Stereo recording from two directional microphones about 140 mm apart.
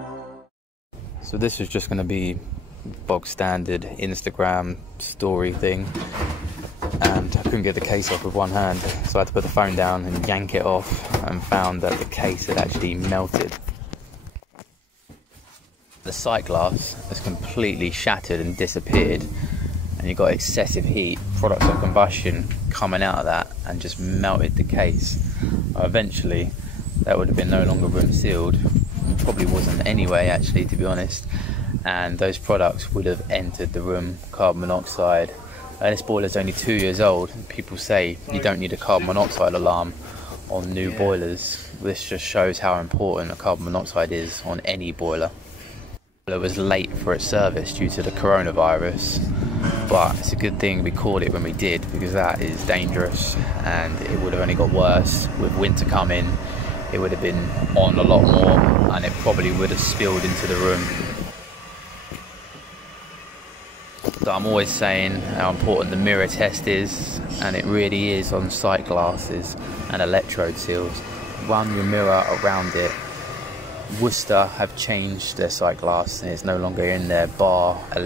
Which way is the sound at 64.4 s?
10° right (ahead or behind).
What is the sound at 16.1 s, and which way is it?
Speech, 5° left (ahead or behind).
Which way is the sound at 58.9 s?
5° right (ahead or behind).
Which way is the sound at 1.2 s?
15° left (ahead or behind).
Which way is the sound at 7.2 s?
25° left (ahead or behind).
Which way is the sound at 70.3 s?
20° right (ahead or behind).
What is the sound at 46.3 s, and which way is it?
Speech, 5° right (ahead or behind).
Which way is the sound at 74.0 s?
20° right (ahead or behind).